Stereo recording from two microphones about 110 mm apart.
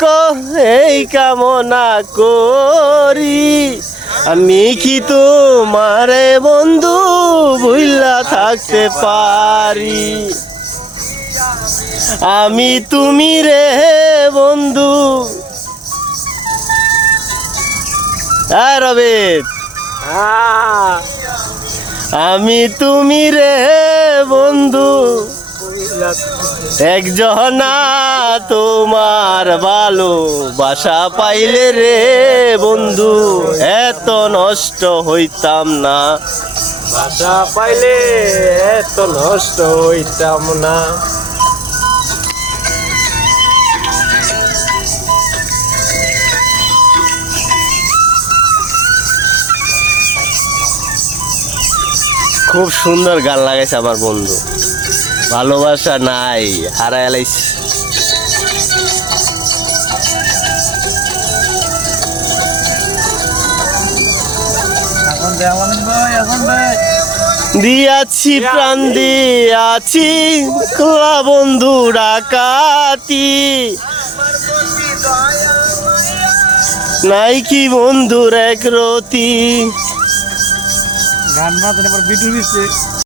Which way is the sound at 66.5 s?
45° right (ahead or behind).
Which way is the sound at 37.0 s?
55° right (ahead or behind).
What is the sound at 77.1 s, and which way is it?
Speech, centre (ahead or behind).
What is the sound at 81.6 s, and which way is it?
Speech, 60° right (ahead or behind).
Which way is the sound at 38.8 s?
50° right (ahead or behind).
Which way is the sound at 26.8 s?
10° right (ahead or behind).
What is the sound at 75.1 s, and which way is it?
Music, 45° right (ahead or behind).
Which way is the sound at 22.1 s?
10° right (ahead or behind).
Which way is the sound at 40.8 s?
45° right (ahead or behind).